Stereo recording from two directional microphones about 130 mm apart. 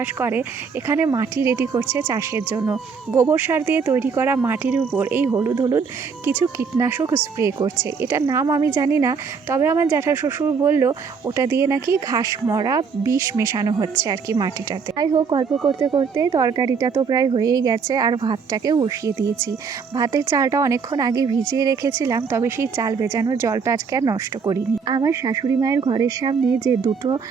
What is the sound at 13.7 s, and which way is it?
Speech, 25° right (ahead or behind).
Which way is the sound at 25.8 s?
40° right (ahead or behind).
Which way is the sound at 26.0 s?
30° right (ahead or behind).